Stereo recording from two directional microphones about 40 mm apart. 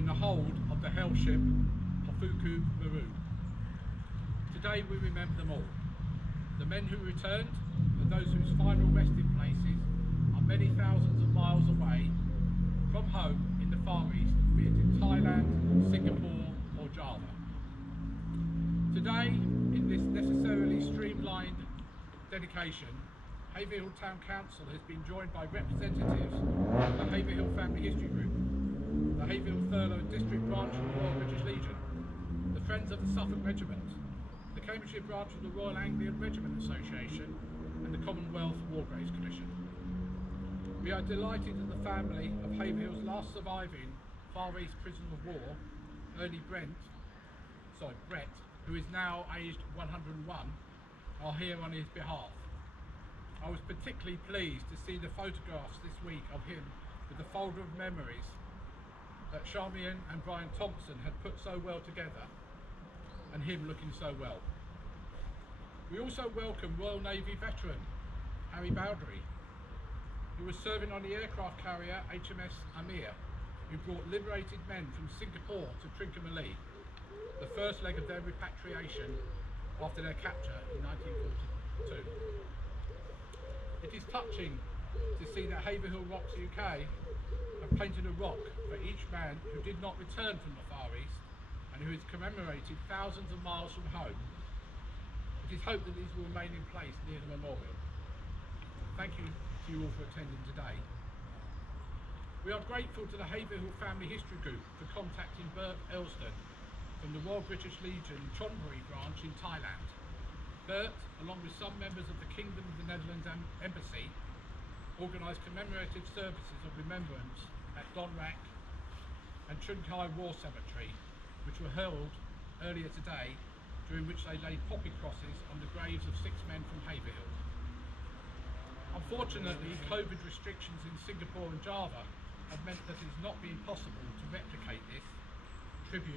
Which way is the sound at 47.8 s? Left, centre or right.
Right.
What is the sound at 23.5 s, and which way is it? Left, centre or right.
Speech, right.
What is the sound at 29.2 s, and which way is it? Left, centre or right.
Speech, right.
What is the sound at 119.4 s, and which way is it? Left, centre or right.
Speech, right.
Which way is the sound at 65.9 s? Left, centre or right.
Right.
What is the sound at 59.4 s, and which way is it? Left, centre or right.
Speech, right.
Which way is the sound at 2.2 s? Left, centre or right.
Right.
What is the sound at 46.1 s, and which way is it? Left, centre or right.
Speech, right.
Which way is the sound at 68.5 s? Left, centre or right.
Right.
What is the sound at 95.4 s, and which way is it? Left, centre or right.
Speech, right.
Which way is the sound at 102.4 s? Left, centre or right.
Right.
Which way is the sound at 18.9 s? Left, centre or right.
Right.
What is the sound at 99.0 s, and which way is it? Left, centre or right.
Speech, right.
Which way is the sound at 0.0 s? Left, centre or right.
Right.